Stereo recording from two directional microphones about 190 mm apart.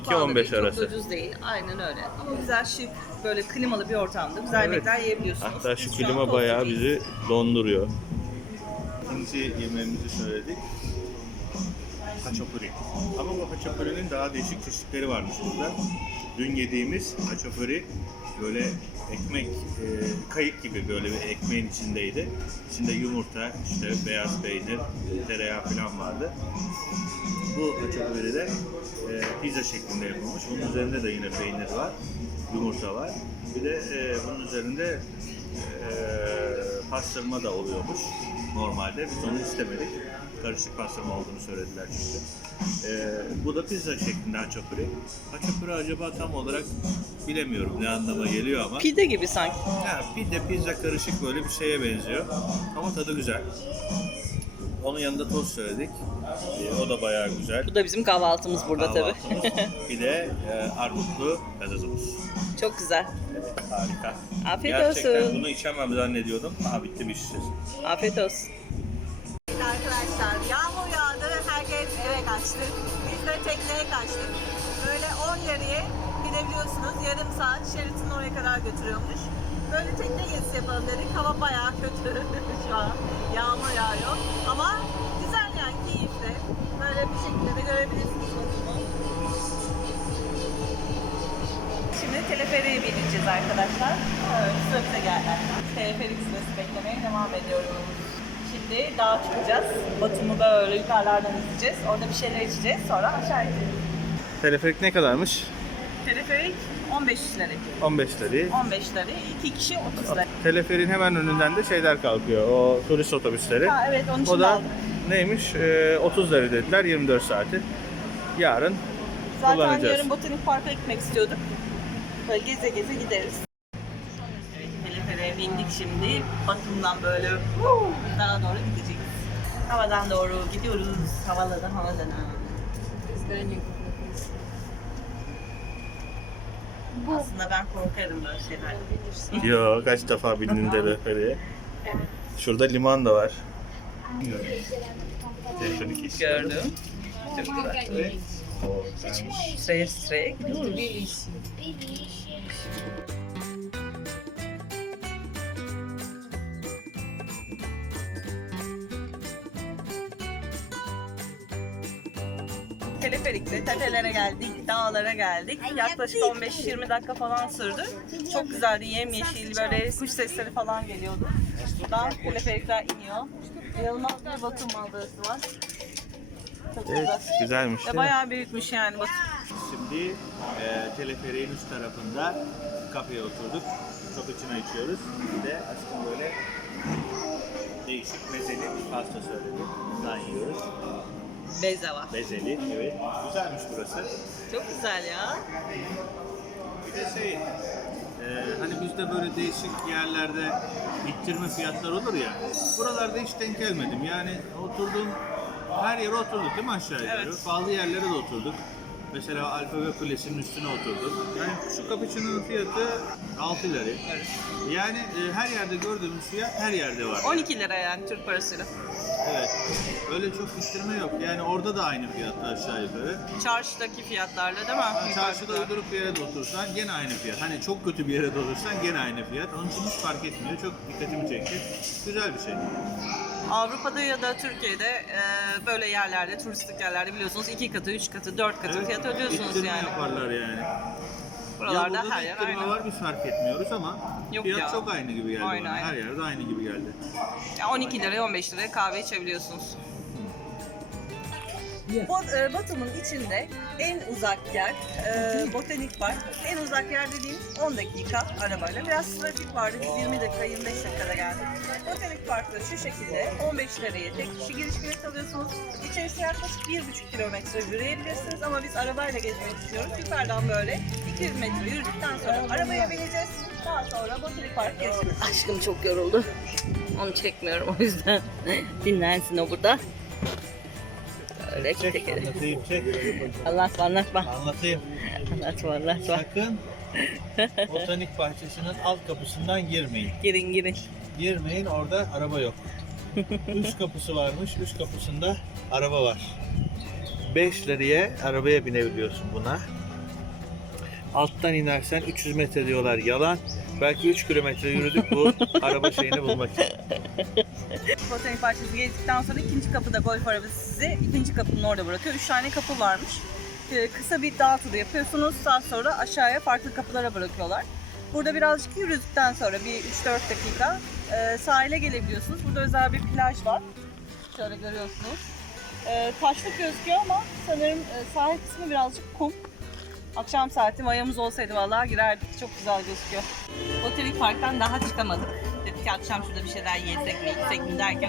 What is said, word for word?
iki on beş arası. Çok ucuz değil. Aynen öyle. Ama güzel, şık, böyle klimalı bir ortamda güzel evet. yemekler yiyebiliyorsunuz. Hatta şu klima bayağı bizi donduruyor. İkinci yemeğimizi söyledik. Hachapuri. Ama bu hachapuri'nin daha değişik çeşitleri varmış burada. Dün yediğimiz hachapuri böyle ekmek, e, kayık gibi böyle bir ekmeğin içindeydi. İçinde yumurta, işte beyaz peynir, tereyağı falan vardı. Bu hachapuri de e, pizza şeklinde yapılmış. Bunun üzerinde de yine peynir var, yumurta var. Bir de e, bunun üzerinde e, pastırma da oluyormuş normalde. Biz onu istemedik. Karışık pastırma olduğunu söylediler çünkü. Ee, bu da pizza şeklinde hachapuri. Hachapuri acaba tam olarak bilemiyorum ne anlama geliyor ama. Pide gibi sanki. Ya, pide, pizza karışık böyle bir şeye benziyor. Ama tadı güzel. Onun yanında tost söyledik. Ee, o da bayağı güzel. Bu da bizim kahvaltımız burada kahvaltımız. Tabii. Bir de e, armutlu gazozumuz. Çok güzel. Evet, harika. Afiyet Gerçekten olsun. Gerçekten bunu içemem zannediyordum. Ha bitti bir şişesi. Afiyet olsun. Arkadaşlar yağmur yağdı, herkes eve kaçtı. Biz de tekneye kaçtık. Böyle on yarıya gidebiliyorsunuz. Yarım saat Sheraton oraya kadar götürüyormuş. Böyle tekne gezisi yapalım dedik. Hava bayağı kötü şu an. Yağmur yağıyor. Ama güzel yani, keyifli. Böyle bir şekilde de görebilirsiniz. Şimdi teleferiğe bineceğiz arkadaşlar. Evet, sıra bize geldi. Teleferik sırası beklemeye devam ediyoruz. Şimdi dağa çıkacağız. Batum'u böyle yukarılardan izleyeceğiz. Orada bir şeyler içeceğiz. Sonra aşağı ineceğiz. Teleferik ne kadarmış? Teleferik on beş lira. on beş lira. on beş lira. iki kişi otuz lira. Teleferin hemen önünden de şeyler kalkıyor. O turist otobüsleri. Ha, evet, onun için o da aldım. Neymiş? Ee, otuz lira dediler. yirmi dört saati. Yarın Zaten kullanacağız. Zaten yarın Botanik Park'a gitmek istiyorduk. Böyle geze geze gideriz. Teleferiğe bindik şimdi. Batum'dan böyle dağa doğru gideceğiz. Havadan doğru gidiyoruz. Havadan havadan. Aslında ben korkarım böyle şeylerden. Yo, kaç defa bindin teleferiğe. Şurada liman da var. Gördüm. Çok güzel. Evet. Sıraya sıraya gidiyoruz. Teleferikle tepelere geldik, dağlara geldik. Yaklaşık on beş yirmi dakika falan sürdü. Çok güzeldi, yemyeşil, böyle kuş sesleri falan geliyordu. Buradan teleferikler iniyor. İnanılmaz bir Batum manzarası var. Çok evet, güzel. Güzelmiş. Ve bayağı büyükmüş yani. Bak. Şimdi e, teleferiğin üst tarafında kafeye oturduk. Cappuccino içiyoruz. Bir de aslında böyle değişik mezeli bir pasta söyledi. Bundan yiyoruz. Bezava. Bezeli, evet. Güzelmiş burası. Çok güzel ya. Bir de şey, e, hani bizde böyle değişik yerlerde ittirme fiyatlar olur ya. Buralarda hiç denk gelmedim. Yani oturduğum her yere oturduk değil mi aşağı yukarı? Evet. Pahalı yerlere de oturduk. Mesela Alfabe Kulesi'nin üstüne oturduk. Yani şu cappuccino'nun fiyatı altı lira. Evet. Yani e, her yerde gördüğümüz fiyat her yerde var. on iki lira yani Türk parasıyla. Evet. Öyle çok bitirme yok. Yani orada da aynı fiyatta aşağı yukarı. Çarşıdaki fiyatlarla değil mi? Yani çarşıda uydurup bir yere de otursan gene aynı fiyat. Hani çok kötü bir yere de otursan gene aynı fiyat. Onun için hiç fark etmiyor. Çok dikkatimi çekti. Güzel bir şey. Avrupa'da ya da Türkiye'de e, böyle yerlerde, turistik yerlerde biliyorsunuz iki katı, üç katı, dört katı evet, fiyat ödüyorsunuz yani. yaparlar yani. Buralarda ya her yer aynı. Var, biz fark etmiyoruz ama yok fiyat ya. Çok aynı gibi geldi aynı, bana. Aynı. Her yerde aynı gibi geldi. Ya on iki liraya, on beş liraya kahve içebiliyorsunuz. Batum'un içinde en uzak yer e, Botanik Park. En uzak yer dediğimiz on dakika arabayla. Biraz trafik vardı. Biz yirmi dakika, yirmi beş dakikada geldik. Botanik Park'ta şu şekilde on beş liraya tek kişi giriş bilet alıyorsunuz. İçerisine yaklaşık bir buçuk kilometre yürüyebilirsiniz ama biz arabayla gezmeyi düşünüyoruz. Yukarıdan böyle iki yüz metre yürüdükten sonra arabaya bineceğiz. Daha sonra Botanik Park gezeceğiz. Aşkım çok yoruldu. Onu çekmiyorum o yüzden. Dinlensin o burada. Öyle çek, anlatayım, çek. Anlatma, anlatma. Anlatayım. Anlatma, anlatma. Sakın Botanik Bahçesi'nin alt kapısından girmeyin. Girin, girin. Girmeyin, orada araba yok. Üst kapısı varmış, üst kapısında araba var. beş liraya arabaya binebiliyorsun buna. Alttan inersen üç yüz metre diyorlar, yalan. Belki üç kilometre yürüdük bu araba şeyini bulmak için. Botanik Bahçesi gezdikten sonra ikinci kapıda golf arabası sizi ikinci kapının orada bırakıyor. Üç tane kapı varmış. Ee, kısa bir dağ turu yapıyorsunuz. Daha sonra aşağıya farklı kapılara bırakıyorlar. Burada birazcık yürüdükten sonra bir üç dört dakika e, sahile gelebiliyorsunuz. Burada özel bir plaj var. Şöyle görüyorsunuz. E, taşlık gözüküyor ama sanırım e, sahil kısmı birazcık kum. Akşam saati mayamız olsaydı vallahi girerdik. Çok güzel gözüküyor. Botanik Park'tan daha çıkamadık. Dedik ki akşam şurada bir şeyler yesek mi, içsek mi derken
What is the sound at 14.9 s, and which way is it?
Speech, 5° right (ahead or behind).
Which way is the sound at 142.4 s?
30° right (ahead or behind).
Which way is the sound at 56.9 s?
Centre (ahead or behind).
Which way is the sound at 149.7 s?
10° right (ahead or behind).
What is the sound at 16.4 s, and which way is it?
Speech, 10° right (ahead or behind).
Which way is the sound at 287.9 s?
30° right (ahead or behind).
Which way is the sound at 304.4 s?
25° right (ahead or behind).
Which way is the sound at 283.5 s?
25° right (ahead or behind).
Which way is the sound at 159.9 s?
Centre (ahead or behind).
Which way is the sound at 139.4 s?
15° right (ahead or behind).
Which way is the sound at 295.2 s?
40° right (ahead or behind).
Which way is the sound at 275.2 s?
15° right (ahead or behind).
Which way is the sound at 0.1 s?
10° right (ahead or behind).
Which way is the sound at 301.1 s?
45° right (ahead or behind).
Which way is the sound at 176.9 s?
15° right (ahead or behind).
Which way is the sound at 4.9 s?
20° right (ahead or behind).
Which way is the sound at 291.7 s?
30° right (ahead or behind).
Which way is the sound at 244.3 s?
5° right (ahead or behind).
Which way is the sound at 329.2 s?
35° right (ahead or behind).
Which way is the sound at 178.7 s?
15° right (ahead or behind).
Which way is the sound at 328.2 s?
45° right (ahead or behind).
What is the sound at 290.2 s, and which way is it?
Speech, 65° right (ahead or behind).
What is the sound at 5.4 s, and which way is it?
Speech, centre (ahead or behind).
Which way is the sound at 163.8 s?
15° right (ahead or behind).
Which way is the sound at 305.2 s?
10° right (ahead or behind).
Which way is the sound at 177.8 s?
25° right (ahead or behind).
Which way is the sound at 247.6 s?
5° right (ahead or behind).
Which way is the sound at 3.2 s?
10° right (ahead or behind).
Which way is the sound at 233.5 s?
10° right (ahead or behind).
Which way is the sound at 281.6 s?
10° right (ahead or behind).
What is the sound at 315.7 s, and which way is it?
A woman's voice, 5° right (ahead or behind).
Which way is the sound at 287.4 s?
15° right (ahead or behind).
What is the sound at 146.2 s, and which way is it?
Speech, 10° right (ahead or behind).